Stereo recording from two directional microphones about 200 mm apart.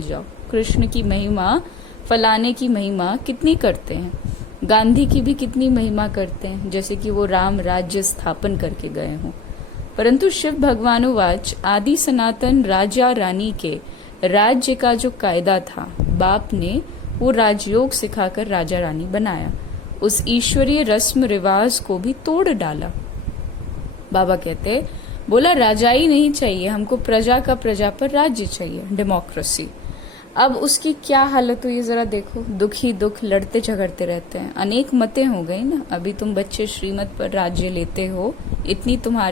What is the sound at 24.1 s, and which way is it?
A woman's voice, 25° left (ahead or behind).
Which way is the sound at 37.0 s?
25° left (ahead or behind).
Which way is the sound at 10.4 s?
20° left (ahead or behind).